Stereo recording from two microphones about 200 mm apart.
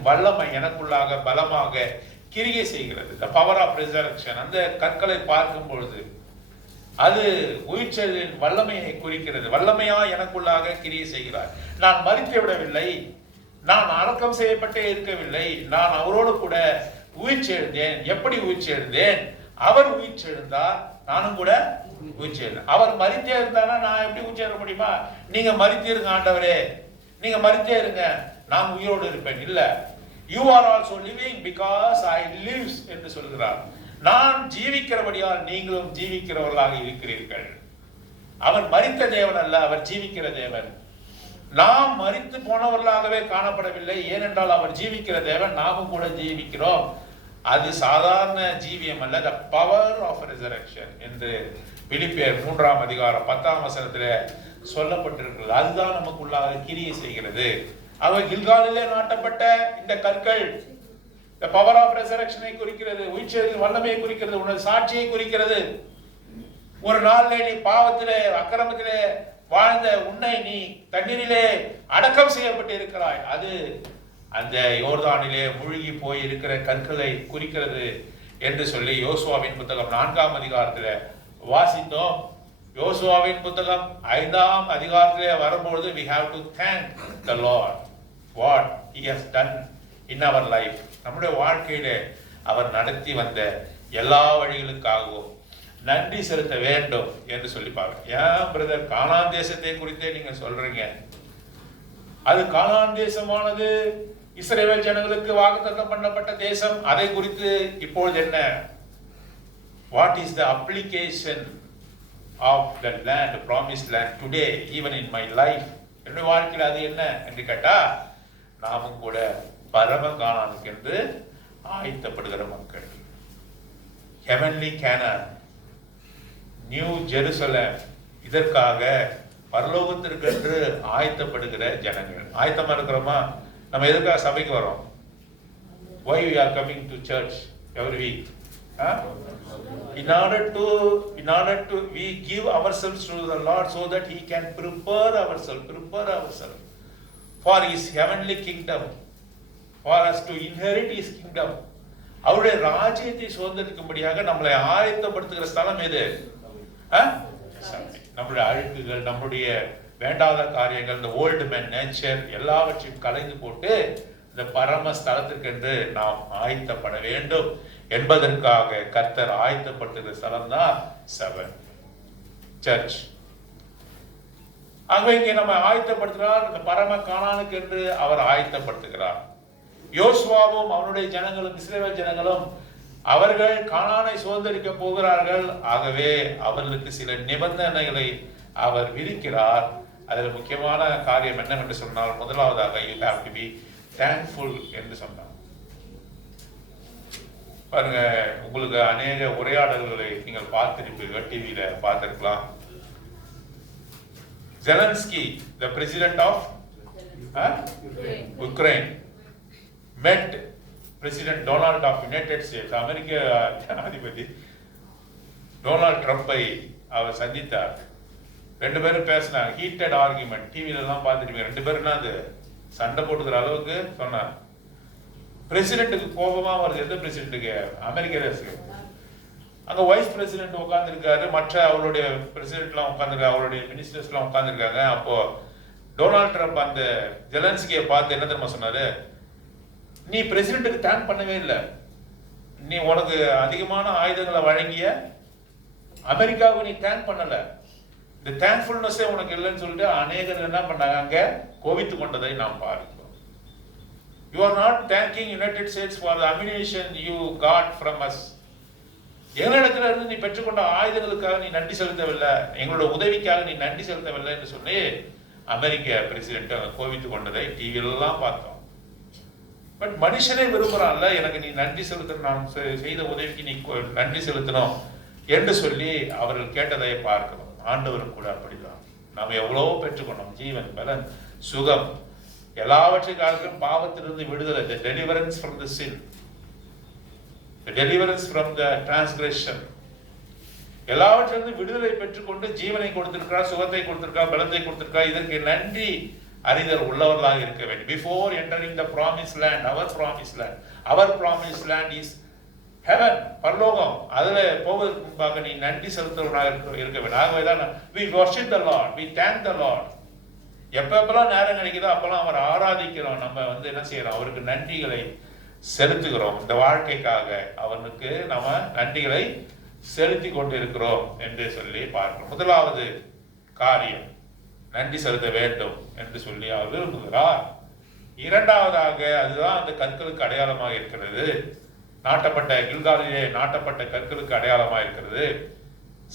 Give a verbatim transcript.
வல்லமை எனக்குள்ளாக பலமாக கிரியை செய்கிறது. the power of resurrection. அந்த கற்களை பார்க்கும் பொழுது அது உயிர்த்தெழுதலின் வல்லமையை குறிக்கிறது. வல்லமையா எனக்குள்ளாக கிரியை செய்கிறார். நான் மரித்து விடவில்லை, நான் அடக்கம் செய்யப்பட்டே இருக்கவில்லை, நான் அவரோடு கூட உயிர்த்தெழுந்தேன். எப்படி உயிர்த்தெழுந்தேன்? அவர் உயிர்த்தெழுந்தார், நானும் கூட உயிர்த்தெழுந்தேன். அவர் மரித்தே இருந்தானா நான் எப்படி உயிர்த்தெழ முடியுமா? நீங்க மரித்தீருங்க ஆண்டவரே, நீங்க மரித்தே இருங்க, நான் உயிரோடு இருப்பேன். இல்ல, you are also living because I lives என்று சொல்கிறார். நான் ஜீவிக்கிறபடியால் நீங்களும் ஜீவிக்கிறவர்களாக இருக்கிறீர்கள். அவர் மரித்த தேவன் அல்ல, அவர் ஜீவிக்கிற தேவன். நாம் மரித்து போனவர்களாகவே காணப்படவில்லை, ஏனென்றால் அவர் ஜீவிக்கிற தேவன், நாமும் கூட ஜீவிக்கிறோம். அது சாதாரண ஜீவியம் அல்ல, the power of resurrection என்று பிலிப்பியர் மூன்றாம் அதிகாரம் பத்தாம் வசனத்தில் சொல்லப்பட்டிருக்கிறது. அதுதான் நமக்குள்ளாக கிரியை செய்கிறது. அவர் கில்காலிலே நாட்டப்பட்ட இந்த கற்கள் the power of resurrection ஐ குறிக்கிறது, உயிர்த்தெழுதலின் வல்லமையை குறிக்கிறது, உனது சாட்சியை குறிக்கிறது. ஒரு நாளிலே நீ பாவத்திலே அக்கிரமத்திலே வாழ்ந்த உன்னை நீ தண்ணீரிலே அடக்கம் செய்யப்பட்டு இருக்கிறாய். அது அந்த யோர்தானிலே மூழ்கி போய் இருக்கிற கற்களை குறிக்கிறது என்று சொல்லி யோசுவாவின் புத்தகம் நான்காம் அதிகாரத்தில் வாசித்தோம். யோசுவாவின் புத்தகம் ஐந்தாம் அதிகாரத்திலே வரும்பொழுது we have to thank the Lord what he has done in our life. நம்முடைய வாழ்க்கையிலே அவர் நடத்தி வந்த எல்லா வழிகளுக்காகவும் நன்றி செலுத்த வேண்டும் என்று சொல்லி பாருங்க. ஏன் பிரதர் கானான் தேசத்தை குறித்தே நீங்க சொல்றீங்க? அது கானான் தேசமானது இஸ்ரவேல் ஜனங்களுக்கு வாக்குத்தத்தம் பண்ணப்பட்ட தேசம். அதை குறித்து இப்பொழுது என்ன? What is the application of the land, promised land today, even in my life? என்னுடைய வாழ்க்கையில் அது என்ன என்று கேட்டா, நாமும் கூட பரம கானானுக்கு என்று ஆயத்தப்படுகிற மக்கள். Heavenly Canaan, நியூ ஜெருசலேம், இதற்காக பரலோகத்திற்கு என்று ஆயத்தப்படுகிற ஜனங்கள். ஆயத்தமா இருக்கிறோமா? நம்ம எதுக்காக சபைக்கு வரோம்? Why we are coming to church every week? Huh? In order to, in order to, we give ourselves to the Lord so that He can prepare ourselves, prepare ourselves for His heavenly kingdom, for us to inherit His kingdom. அவருடைய ராஜ்யத்தை சுதந்திரிக்கும்படியாக நம்மளை ஆயத்தப்படுத்துகிற ஸ்தலம் எது? நம்முடைய அழுக்குகள், நம்முடைய வேண்டாத காரியங்கள், இந்த ஓல்டு மேன் நேச்சர் எல்லாவற்றையும் கலைந்து போட்டு இந்த பரம ஸ்தலத்திற்கு என்று நாம் ஆயத்தப்பட வேண்டும் என்பதற்காக கர்த்தர் ஆயத்தப்பட்டிருக்கிற ஸ்தலம் தான் சபை, சர்ச். ஆகவே இங்கே நம்ம ஆயத்தப்படுத்துகிறார். இந்த பரம கானானுக்கு என்று அவர் ஆயத்தப்படுத்துகிறார். யோசுவாவும் அவனுடைய ஜனங்களும், இஸ்ரவேல் ஜனங்களும் அவர்கள் கானானை சுதந்திரிக்க போகிறார்கள். ஆகவே அவர்களுக்கு சில நிபந்தனைகளை அவர் விதிக்கிறார். அதில் முக்கியமான காரியம் என்னவென்று சொன்னால், முதலாவதாக you have to be thankful என்று சொன்னார். பாருங்க, உங்களுக்கு அநேக உரையாடல்களை நீங்கள் பார்த்திருப்பீர்கள், டிவியில பார்த்திருக்கலாம். Zelensky, the president of uh, Ukraine, met President Donald of United States, அமெரிக்க ஜனாதிபதி டொனால்ட் ட்ரம்பை அவர் சந்தித்தார். ரெண்டு பேரும் பேசினாங்க. ஹீட்டட் ஆர்குமெண்ட், டிவியில எல்லாம் பார்த்துருப்பீங்க. ரெண்டு பேரும் என்ன அது சண்டை போட்டுக்கிற அளவுக்கு சொன்னார். பிரசிடென்ட்டுக்கு கோபமா வருது. எந்த பிரசிடென்ட்டுக்கு? அமெரிக்க தேசத்துக்கு. அங்க வைஸ் பிரசிடென்ட் உட்கார்ந்துருக்காரு, மற்ற அவருடைய பிரசிடென்ட்லாம் உட்காந்துருக்காங்க, அவருடைய மினிஸ்டர்ஸ்லாம் உட்காந்துருக்காங்க. அப்போ டொனால்ட் ட்ரம்ப் அந்த ஜெலன்ஸ்கியை பார்த்து என்ன தெரியுமா சொன்னாரு? நீ பிரசிடென்ட்டுக்கு தேங்க் பண்ணவே இல்லை. நீ உனக்கு அதிகமான ஆயுதங்களை வழங்கிய அமெரிக்காவுக்கு நீ தேங்க் பண்ணல. இந்த தேங்க்ஃபுல்னஸே உனக்கு இல்லைன்னு சொல்லிட்டு அநேகர் என்ன பண்ணாங்க, அங்க கோவித்து கொண்டதை நாம் பார்க்கிறோம். You are not thanking United States for the ammunition you got from us. எங்களிடத்துல இருந்து நீ பெற்றுக்கொண்ட ஆயுதங்களுக்காக நீ நன்றி செலுத்தவில்லை, எங்களோட உதவிக்காக நீ நன்றி செலுத்தவில்லை என்று சொல்லி அமெரிக்க பிரசிடென்ட் அங்க கோவித்து கொண்டதை டிவியிலாம் பார்த்தோம். பட் மனுஷனே விரும்புறான்ல, எனக்கு நீ நன்றி செலுத்தணும், நான் செய்த உதவிக்கு நீ நன்றி செலுத்தணும் என்று சொல்லி அவர்கள் கேட்டதை பார்க்கிறோம். ஆண்டவரும் கூட அப்படிதான். நாம் எவ்வளவோ பெற்றுக்கொண்டோம், ஜீவன், பலன், சுகம், எல்லாவற்றுக்காகவும் பாவத்திலிருந்து விடுதலை, the deliverance from the sin, the deliverance from the transgression, எல்லாவற்றிலிருந்து விடுதலை பெற்றுக்கொண்டு ஜீவனை கொடுத்திருக்கிறார், சுகத்தை கொடுத்திருக்கிறார், பலத்தை கொடுத்திருக்கிறார். இதற்கு நன்றி அறிதல் உள்ளவர்களாக இருக்க வேண்டும். Before entering the promised land, our promised land, our promised land is heaven, பரலோகம். அதுல போவதற்கு முன்பாக நீ நன்றி செலுத்துவதாக இருக்க வேண்டும். ஆகவேதான் we worship the Lord, we thank the Lord. எப்பப்பெல்லாம் நேரம் கிடைக்குதோ அப்பெல்லாம் அவர் ஆராதிக்கிறோம். நம்ம வந்து என்ன செய்யறோம்? அவருக்கு நன்றிகளை செலுத்துகிறோம். இந்த வாழ்க்கைக்காக அவனுக்கு நம்ம நன்றிகளை செலுத்தி கொண்டு இருக்கிறோம் என்று சொல்லி பார்க்கிறோம். முதலாவது காரியம், நன்றி செலுத்த வேண்டும் என்று சொல்லி அவர் விரும்புகிறார். இரண்டாவதாக, அதுதான் அந்த கற்களுக்கு அடையாளமாக இருக்கிறது, நாட்டப்பட்ட கில்காலிலே நாட்டப்பட்ட கற்களுக்கு அடையாளமாக இருக்கிறது.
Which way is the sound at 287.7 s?
30° right (ahead or behind).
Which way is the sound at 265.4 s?
30° right (ahead or behind).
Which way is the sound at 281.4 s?
30° right (ahead or behind).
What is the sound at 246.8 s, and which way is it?
A man's voice, 30° right (ahead or behind).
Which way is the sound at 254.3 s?
30° right (ahead or behind).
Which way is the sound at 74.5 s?
30° right (ahead or behind).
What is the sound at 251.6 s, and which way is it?
A man's voice, 30° right (ahead or behind).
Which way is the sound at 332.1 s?
30° right (ahead or behind).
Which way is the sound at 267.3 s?
30° right (ahead or behind).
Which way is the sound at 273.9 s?
30° right (ahead or behind).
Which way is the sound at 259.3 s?
30° right (ahead or behind).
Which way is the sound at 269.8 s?
30° right (ahead or behind).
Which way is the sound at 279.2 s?
30° right (ahead or behind).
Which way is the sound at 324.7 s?
30° right (ahead or behind).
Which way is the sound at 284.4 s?
30° right (ahead or behind).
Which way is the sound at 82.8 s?
30° right (ahead or behind).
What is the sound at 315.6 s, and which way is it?
A man's voice, 30° right (ahead or behind).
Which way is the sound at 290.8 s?
30° right (ahead or behind).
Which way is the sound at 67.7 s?
30° right (ahead or behind).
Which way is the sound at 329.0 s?
30° right (ahead or behind).